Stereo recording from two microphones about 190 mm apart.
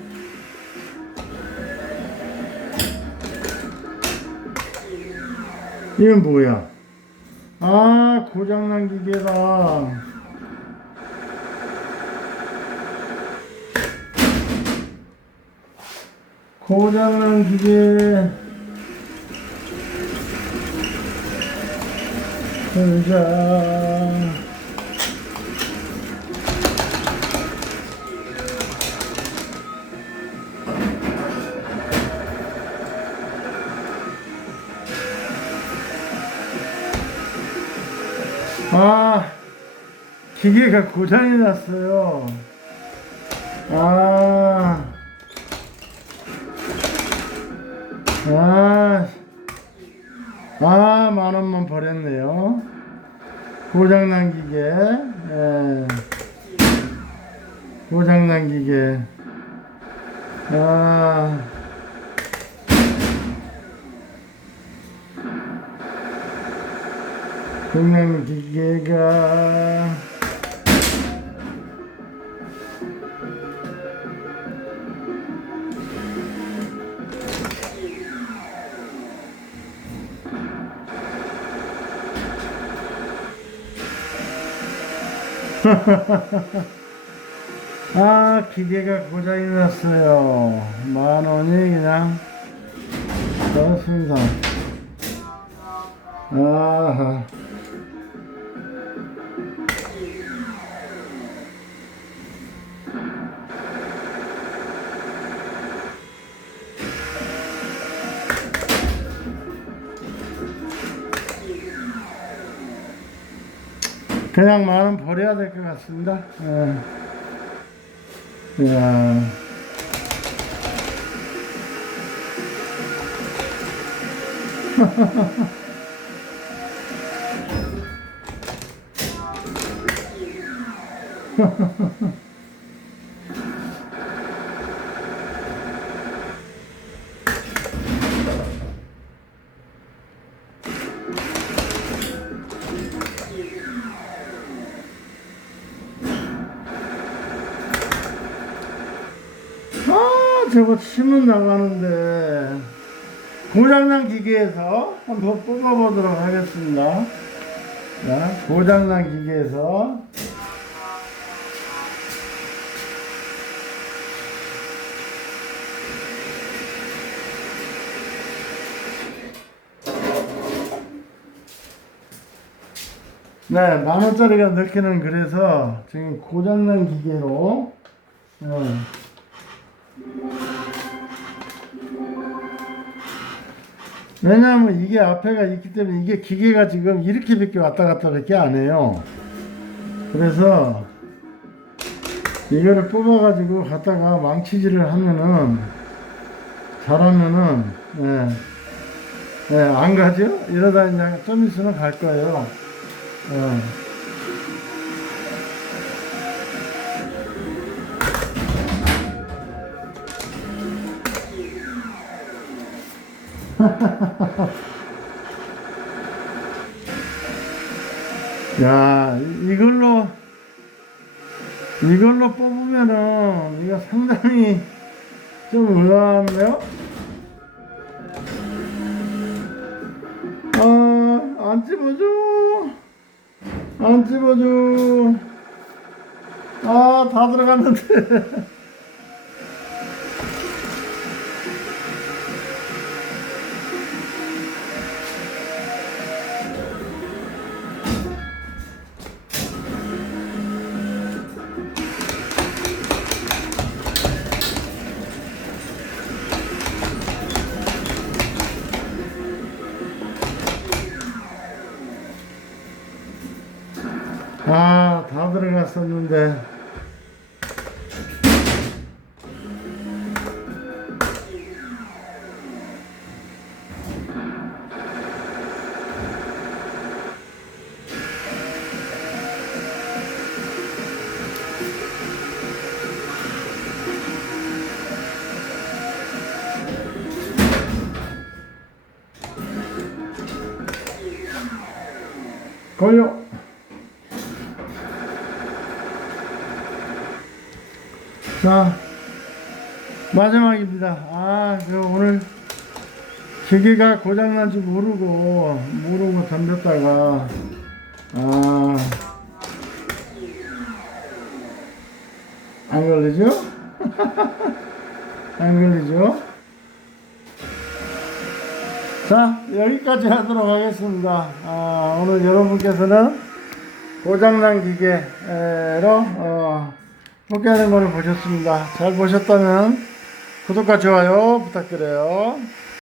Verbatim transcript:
이건 뭐야? 아, 고장난 기계다. 고장난 기계. 보자. 아, 기계가 고장이 났어요. 아, 아, 아, 만 원만 버렸네요. 고장난 기계, 예. 고장난 기계. 아, 고장난 기계가 아, 기계가 고장이 났어요. 만 원이 그냥 넣었습니다. 아하. 그냥 만 원 버려야 될 것 같습니다. 예. 이야. 저거 치면 나가는데 고장난 기계에서 한번 뽑아보도록 하겠습니다. 자, 고장난 기계에서 네, 만 원짜리가 몇 개는 그래서 지금 고장난 기계로 네. 왜냐하면 이게 앞에가 있기 때문에 이게 기계가 지금 이렇게밖에 왔다 갔다 밖에 안 해요. 그래서 이거를 뽑아 가지고 갖다가 망치질을 하면은 잘하면은 예, 예, 안 가죠? 이러다 그냥 좀 있으면 갈 거예요. 예. 야, 이걸로 이걸로 뽑으면은 이거 상당히 좀 의아한데요? 아, 안 집어줘. 안 집어줘. 아, 다 들어갔는데. 아, 다 들어갔었는데. 걸려. 자, 마지막입니다. 아, 저 오늘 기계가 고장난 줄 모르고 모르고 덤볐다가 아, 안 걸리죠? 안 걸리죠? 자, 여기까지 하도록 하겠습니다. 아, 오늘 여러분께서는 고장난 기계로 어, 뽑기하는 거를 보셨습니다. 잘 보셨다면 구독과 좋아요 부탁드려요.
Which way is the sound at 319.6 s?
30° left (ahead or behind).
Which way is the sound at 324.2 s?
15° left (ahead or behind).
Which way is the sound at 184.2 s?
60° left (ahead or behind).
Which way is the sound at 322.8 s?
10° left (ahead or behind).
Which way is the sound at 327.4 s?
10° left (ahead or behind).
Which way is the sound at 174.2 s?
45° left (ahead or behind).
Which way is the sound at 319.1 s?
50° left (ahead or behind).